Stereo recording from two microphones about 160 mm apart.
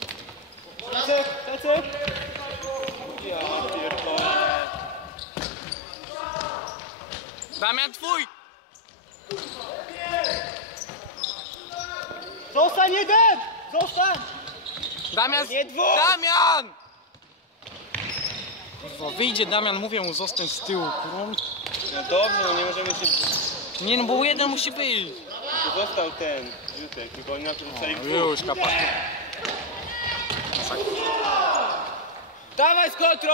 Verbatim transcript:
That's it, that's it. Ja, beautiful. Damian, twój! Zostań jeden! Zostań! Damian! Nie dwóch! Damian! Kurwa, wyjdzie Damian, mówię mu zostań z tyłu. No dobrze, no nie możemy się... Nie, no bo jeden musi wyjść. Tu został ten rzutek, tylko oni na to rzucali dwóch. Już, kapać. Dawaj z kontrą!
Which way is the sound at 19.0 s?
35° left (ahead or behind).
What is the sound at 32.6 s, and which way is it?
A man's voice, 55° left (ahead or behind).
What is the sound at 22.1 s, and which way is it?
Speech, 40° left (ahead or behind).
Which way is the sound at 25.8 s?
50° left (ahead or behind).